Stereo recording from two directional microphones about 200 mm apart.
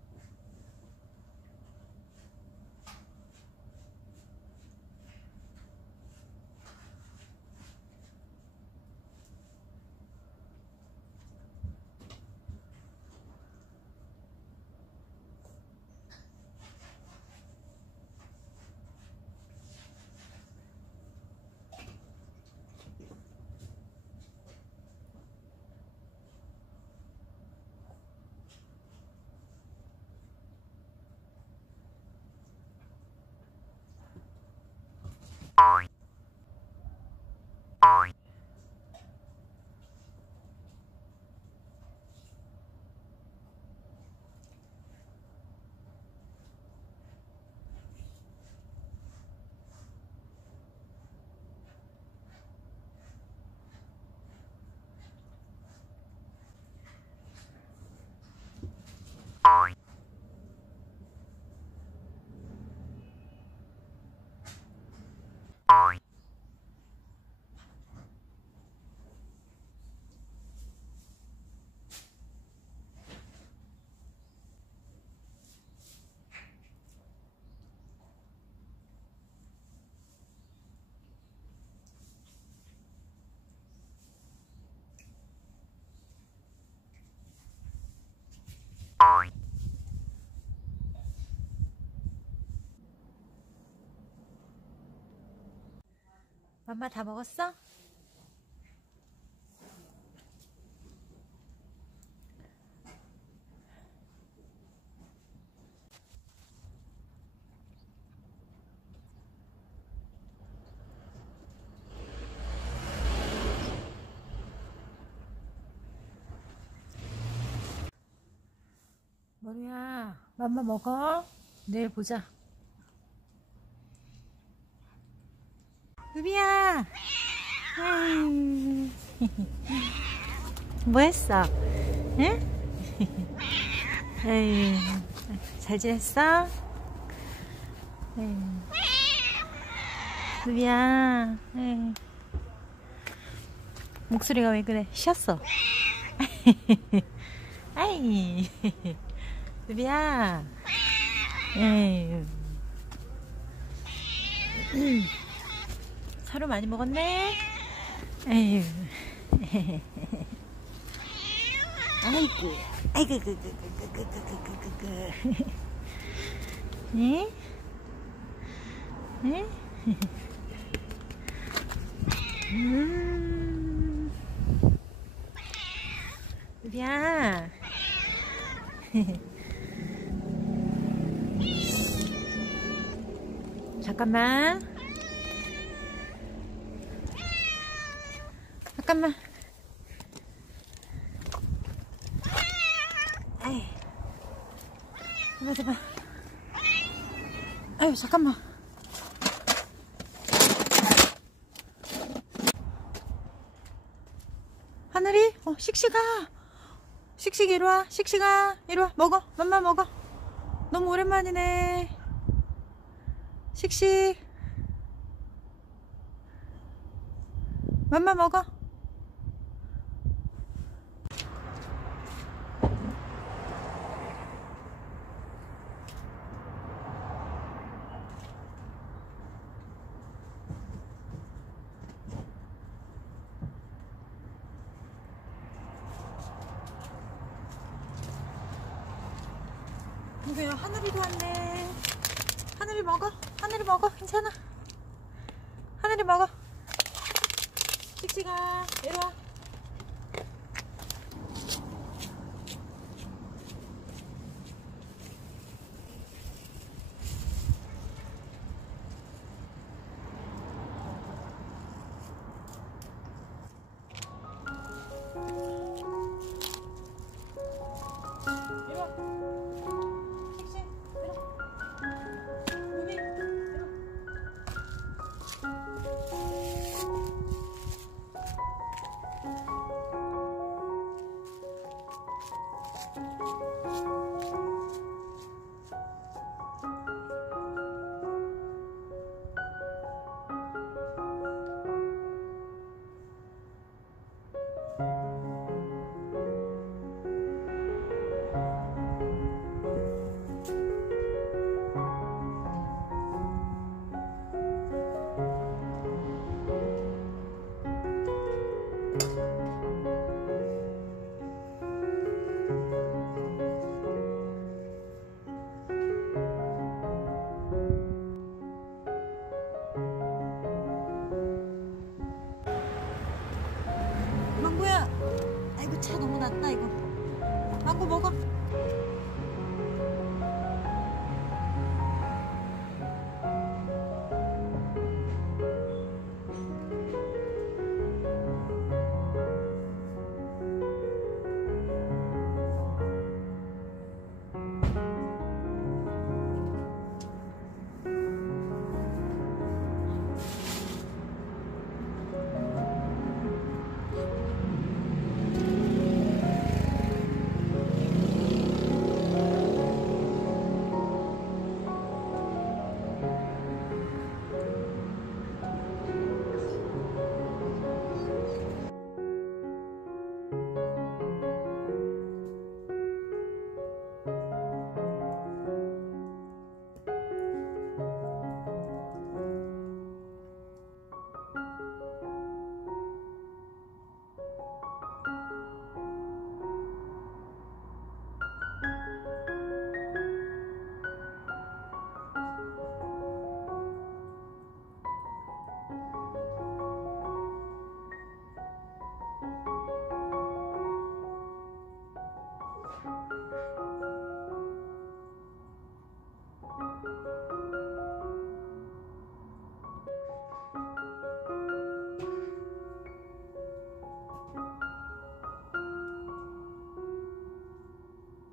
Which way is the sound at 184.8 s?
20° right (ahead or behind).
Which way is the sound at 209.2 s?
5° right (ahead or behind).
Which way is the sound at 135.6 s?
5° right (ahead or behind).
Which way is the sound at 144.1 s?
5° left (ahead or behind).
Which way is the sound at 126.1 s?
5° right (ahead or behind).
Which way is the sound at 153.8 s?
30° left (ahead or behind).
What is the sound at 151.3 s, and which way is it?
Speech, 5° right (ahead or behind).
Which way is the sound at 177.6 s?
10° left (ahead or behind).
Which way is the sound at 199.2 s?
15° left (ahead or behind).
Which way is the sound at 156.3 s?
5° left (ahead or behind).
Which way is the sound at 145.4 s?
35° left (ahead or behind).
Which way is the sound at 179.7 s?
10° right (ahead or behind).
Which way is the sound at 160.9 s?
25° left (ahead or behind).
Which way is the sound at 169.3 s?
5° left (ahead or behind).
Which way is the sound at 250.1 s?
5° right (ahead or behind).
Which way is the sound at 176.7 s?
Centre (ahead or behind).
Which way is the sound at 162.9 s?
15° left (ahead or behind).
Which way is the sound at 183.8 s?
5° left (ahead or behind).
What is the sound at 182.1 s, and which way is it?
Cat, 20° left (ahead or behind).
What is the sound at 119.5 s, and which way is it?
A woman's voice, 10° right (ahead or behind).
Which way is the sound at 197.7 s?
25° left (ahead or behind).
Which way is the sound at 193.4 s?
10° left (ahead or behind).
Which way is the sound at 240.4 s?
15° right (ahead or behind).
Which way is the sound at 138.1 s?
5° right (ahead or behind).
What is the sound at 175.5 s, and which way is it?
Cat, centre (ahead or behind).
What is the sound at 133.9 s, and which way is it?
Cat, 10° right (ahead or behind).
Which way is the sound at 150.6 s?
5° left (ahead or behind).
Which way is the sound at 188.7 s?
Centre (ahead or behind).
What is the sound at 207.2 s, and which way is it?
Speech, centre (ahead or behind).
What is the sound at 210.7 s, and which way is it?
Speech, centre (ahead or behind).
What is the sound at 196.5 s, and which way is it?
Cat, 30° left (ahead or behind).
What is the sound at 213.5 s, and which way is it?
Speech, centre (ahead or behind).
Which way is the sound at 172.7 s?
10° left (ahead or behind).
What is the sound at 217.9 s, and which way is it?
Speech, centre (ahead or behind).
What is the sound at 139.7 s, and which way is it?
Cat, centre (ahead or behind).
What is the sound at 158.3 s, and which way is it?
Speech, centre (ahead or behind).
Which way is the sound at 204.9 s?
5° right (ahead or behind).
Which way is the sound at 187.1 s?
5° left (ahead or behind).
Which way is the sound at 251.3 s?
20° right (ahead or behind).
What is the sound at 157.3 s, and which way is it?
Goat, 30° left (ahead or behind).